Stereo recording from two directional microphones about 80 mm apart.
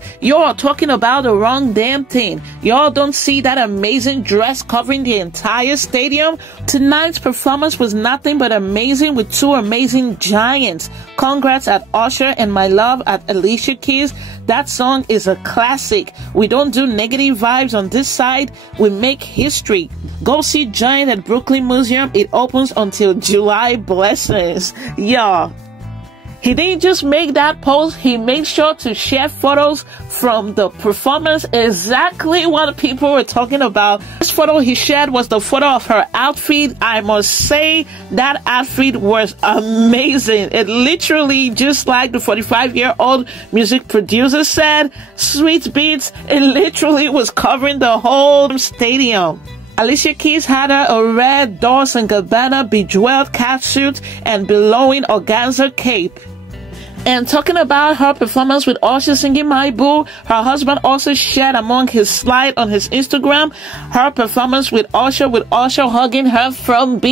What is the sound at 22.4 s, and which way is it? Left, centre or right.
Speech, right.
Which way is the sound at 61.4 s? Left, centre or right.
Right.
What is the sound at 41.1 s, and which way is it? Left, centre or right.
Speech, right.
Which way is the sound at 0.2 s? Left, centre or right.
Centre.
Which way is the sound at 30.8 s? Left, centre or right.
Centre.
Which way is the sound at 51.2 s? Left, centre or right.
Right.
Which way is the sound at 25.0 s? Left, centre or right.
Centre.